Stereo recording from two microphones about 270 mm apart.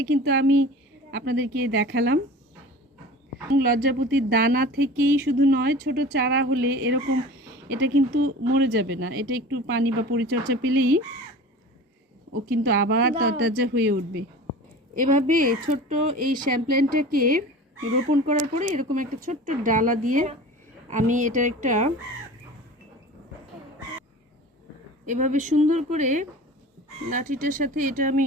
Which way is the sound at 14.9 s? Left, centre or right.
Right.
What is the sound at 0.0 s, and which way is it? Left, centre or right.
Speech, right.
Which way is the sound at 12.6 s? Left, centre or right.
Right.